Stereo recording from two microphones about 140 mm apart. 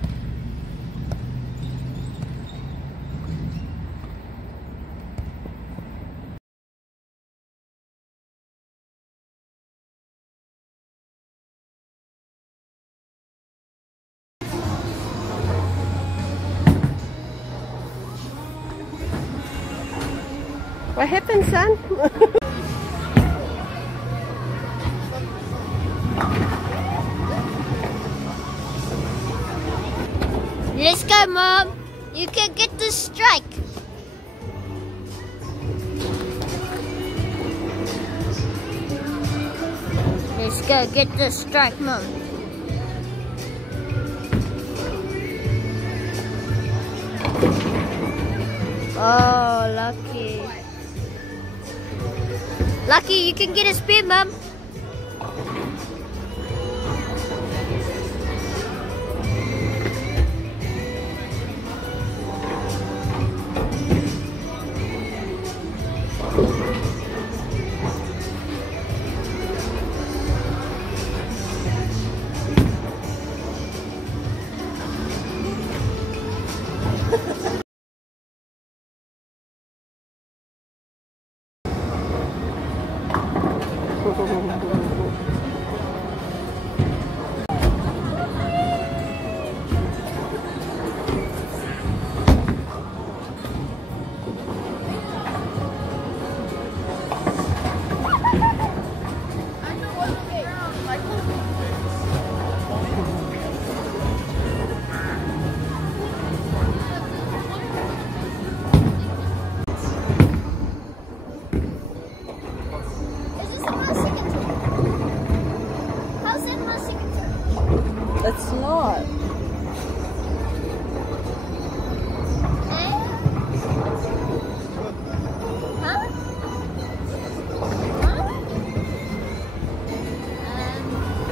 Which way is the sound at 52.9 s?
5° left (ahead or behind).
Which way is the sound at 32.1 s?
5° right (ahead or behind).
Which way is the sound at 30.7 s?
Centre (ahead or behind).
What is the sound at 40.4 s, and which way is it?
Speech, 15° left (ahead or behind).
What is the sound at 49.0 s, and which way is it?
Music, 15° left (ahead or behind).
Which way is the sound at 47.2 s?
Centre (ahead or behind).